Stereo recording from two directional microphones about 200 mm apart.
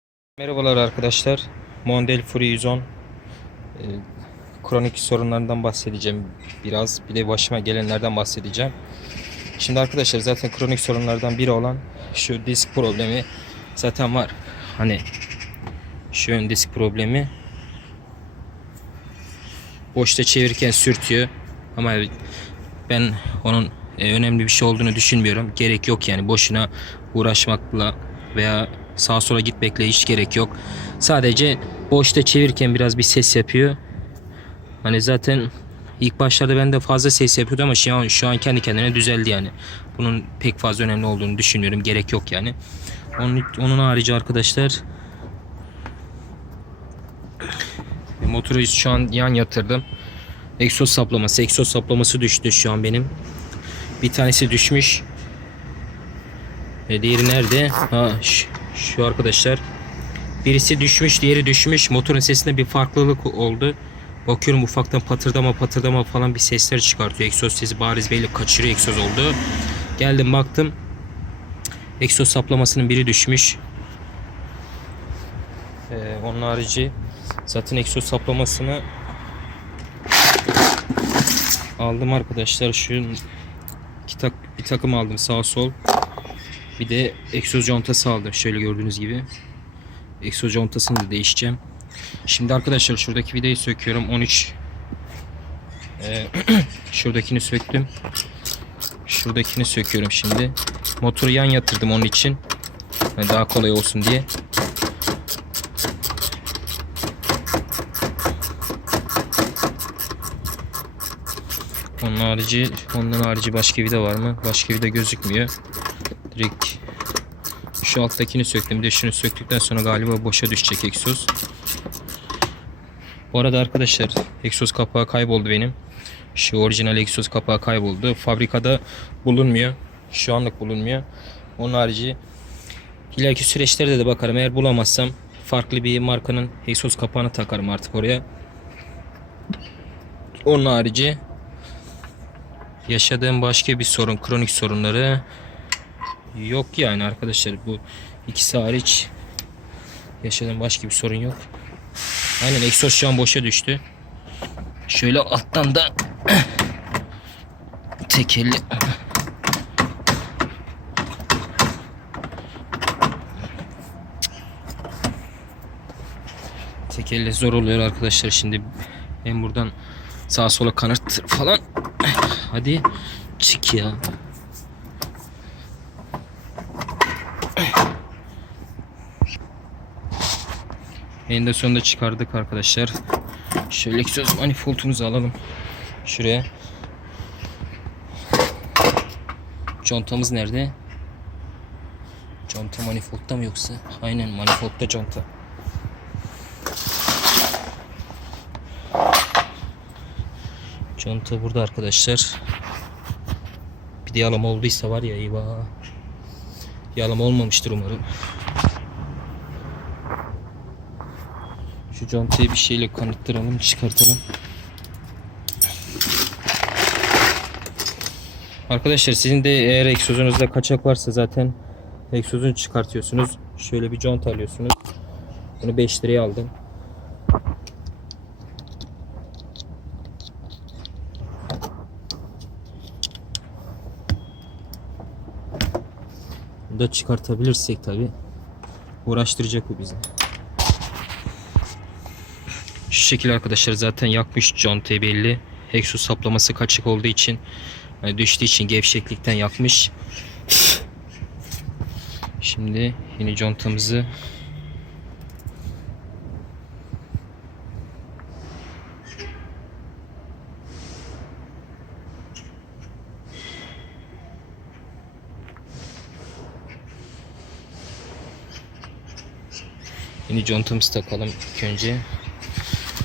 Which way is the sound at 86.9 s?
10° right (ahead or behind).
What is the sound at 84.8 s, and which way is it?
Speech, 25° left (ahead or behind).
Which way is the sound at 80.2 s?
Centre (ahead or behind).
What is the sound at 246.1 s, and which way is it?
Speech, 20° left (ahead or behind).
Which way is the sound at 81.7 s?
20° left (ahead or behind).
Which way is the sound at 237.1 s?
15° left (ahead or behind).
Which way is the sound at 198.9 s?
Centre (ahead or behind).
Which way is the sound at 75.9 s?
25° left (ahead or behind).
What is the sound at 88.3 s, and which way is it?
Speech, 90° left.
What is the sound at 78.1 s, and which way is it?
A man's voice, 20° left (ahead or behind).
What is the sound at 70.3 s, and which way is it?
A man's voice, 15° left (ahead or behind).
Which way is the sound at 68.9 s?
25° left (ahead or behind).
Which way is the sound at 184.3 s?
15° left (ahead or behind).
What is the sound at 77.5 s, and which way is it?
Speech, 15° right (ahead or behind).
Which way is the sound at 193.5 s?
25° right (ahead or behind).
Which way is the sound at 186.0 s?
15° right (ahead or behind).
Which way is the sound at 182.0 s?
15° left (ahead or behind).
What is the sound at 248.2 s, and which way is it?
Speech, 20° right (ahead or behind).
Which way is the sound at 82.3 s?
10° right (ahead or behind).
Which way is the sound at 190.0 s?
20° right (ahead or behind).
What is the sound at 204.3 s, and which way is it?
Speech, 20° left (ahead or behind).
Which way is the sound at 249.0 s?
15° left (ahead or behind).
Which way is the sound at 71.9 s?
20° left (ahead or behind).